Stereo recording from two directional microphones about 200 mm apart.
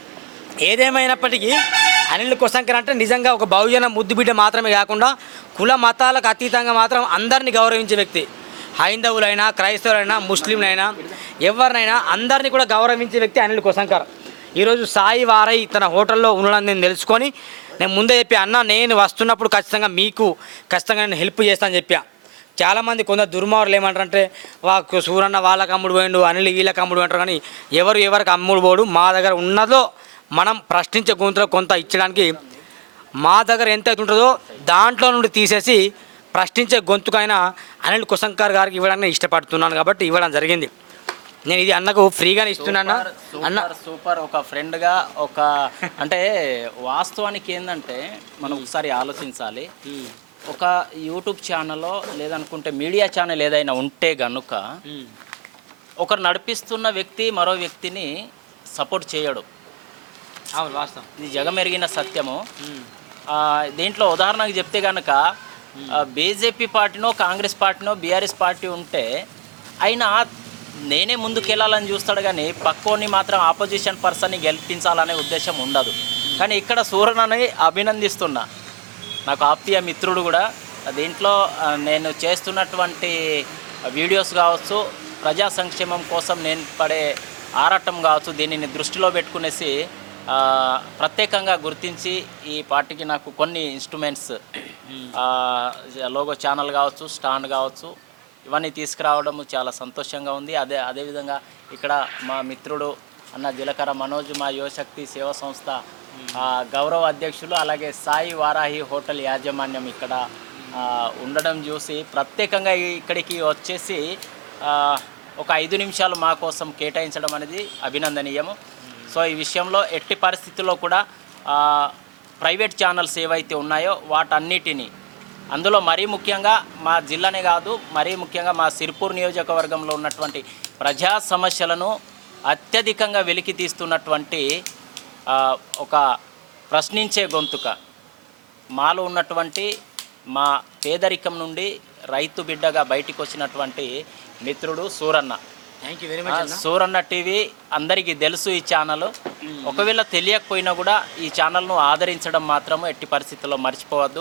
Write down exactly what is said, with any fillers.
ఏదేమైనప్పటికీ అనిల్ కొసంకర్ అంటే నిజంగా ఒక బహుజన ముద్దుబిడ్డ మాత్రమే కాకుండా కుల మతాలకు అతీతంగా మాత్రం అందరినీ గౌరవించే వ్యక్తి. హైందవులైనా, క్రైస్తవులైనా, ముస్లింలైనా, ఎవరినైనా అందరినీ కూడా గౌరవించే వ్యక్తి అనిల్ కొసంకర్. ఈరోజు సాయి వారై తన హోటల్లో ఉండడం నేను తెలుసుకొని నేను ముందే చెప్పి, అన్న నేను వస్తున్నప్పుడు ఖచ్చితంగా మీకు ఖచ్చితంగా నేను హెల్ప్ చేస్తానని చెప్పా. చాలామంది కొందరు దుర్మార్గులు ఏమంటారంటే వా సూరన్న వాళ్ళకి అమ్ముడు పోయిండు, అనిల్ వీళ్ళకి అమ్ముడు అంటారు. కానీ ఎవరు ఎవరికి అమ్ముడు పోడు. మా దగ్గర ఉన్నదో మనం ప్రశ్నించే గొంతులో కొంత ఇచ్చడానికి మా దగ్గర ఎంత అయితే ఉంటుందో దాంట్లో నుండి తీసేసి ప్రశ్నించే గొంతుకైనా అనిల్ కొసంకర్ గారికి ఇవ్వడానికి నేను ఇష్టపడుతున్నాను కాబట్టి ఇవ్వడం జరిగింది. నేను ఇది అన్నకు ఫ్రీగానే ఇస్తున్నాను అన్న. సూపర్. ఒక ఫ్రెండ్గా ఒక అంటే వాస్తవానికి ఏంటంటే మనం ఒకసారి ఆలోచించాలి. ఒక యూట్యూబ్ ఛానల్లో లేదనుకుంటే మీడియా ఛానల్ ఏదైనా ఉంటే గనుక ఒకరు నడిపిస్తున్న వ్యక్తి మరో వ్యక్తిని సపోర్ట్ చేయడు. అవును, వాస్తవం. ఇది జగమెరిగిన సత్యము. దీంట్లో ఉదాహరణకు చెప్తే కనుక బీజేపీ పార్టీనో కాంగ్రెస్ పార్టీనో బీఆర్ఎస్ పార్టీ ఉంటే అయినా నేనే ముందుకెళ్ళాలని చూస్తాడు కానీ పక్కోని మాత్రం ఆపోజిషన్ పర్సన్ని గెలిపించాలనే ఉద్దేశం ఉండదు. కానీ ఇక్కడ సూరన్నని అభినందిస్తున్నా, నాకు ఆప్యాయ మిత్రుడు కూడా. దీంట్లో నేను చేస్తున్నటువంటి వీడియోస్ కావచ్చు, ప్రజా సంక్షేమం కోసం నేను పడే ఆరాటం కావచ్చు, దీనిని దృష్టిలో పెట్టుకునేసి ప్రత్యేకంగా గుర్తించి ఈ పార్టీకి నాకు కొన్ని ఇన్స్ట్రుమెంట్స్, లోగో ఛానల్ కావచ్చు, స్టాండ్ కావచ్చు, ఇవన్నీ తీసుకురావడం చాలా సంతోషంగా ఉంది. అదే అదేవిధంగా ఇక్కడ మా మిత్రుడు అన్న జీలకర్ర మనోజ్, మా యువశక్తి సేవా సంస్థ గౌరవ అధ్యక్షులు, అలాగే సాయి వారాహి హోటల్ యాజమాన్యం ఇక్కడ ఉండడం చూసి ప్రత్యేకంగా ఇక్కడికి వచ్చేసి ఒక ఐదు నిమిషాలు మా కోసం కేటాయించడం అనేది అభినందనీయము. సో ఈ విషయంలో ఎట్టి పరిస్థితుల్లో కూడా ప్రైవేట్ ఛానల్స్ ఏవైతే ఉన్నాయో వాటన్నిటినీ, అందులో మరీ ముఖ్యంగా మా జిల్లానే కాదు, మరీ ముఖ్యంగా మా సిర్పూర్ నియోజకవర్గంలో ఉన్నటువంటి ప్రజా సమస్యలను అత్యధికంగా వెలికి తీస్తున్నటువంటి ఒక ప్రశ్నించే గొంతుక, మాలో ఉన్నటువంటి మా పేదరికం నుండి రైతు బిడ్డగా బయటికి వచ్చినటువంటి మిత్రుడు Suranna. Thank you very much. Suranna TV అందరికీ తెలుసు ఈ ఛానల్. ఒకవేళ తెలియకపోయినా కూడా ఈ ఛానల్ను ఆదరించడం మాత్రము ఎట్టి పరిస్థితుల్లో మర్చిపోవద్దు.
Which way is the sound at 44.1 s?
20° right (ahead or behind).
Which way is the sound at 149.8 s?
10° right (ahead or behind).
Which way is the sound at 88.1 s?
10° right (ahead or behind).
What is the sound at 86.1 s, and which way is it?
Speech, 20° right (ahead or behind).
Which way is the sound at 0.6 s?
10° right (ahead or behind).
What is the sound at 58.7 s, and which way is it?
Speech, 15° right (ahead or behind).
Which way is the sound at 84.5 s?
30° right (ahead or behind).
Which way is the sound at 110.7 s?
20° right (ahead or behind).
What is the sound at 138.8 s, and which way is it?
A man's voice, 15° right (ahead or behind).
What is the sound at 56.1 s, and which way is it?
Speech, 10° right (ahead or behind).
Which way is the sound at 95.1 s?
15° right (ahead or behind).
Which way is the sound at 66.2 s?
10° right (ahead or behind).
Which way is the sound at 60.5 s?
15° right (ahead or behind).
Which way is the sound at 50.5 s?
15° right (ahead or behind).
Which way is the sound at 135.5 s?
20° right (ahead or behind).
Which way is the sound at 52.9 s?
10° right (ahead or behind).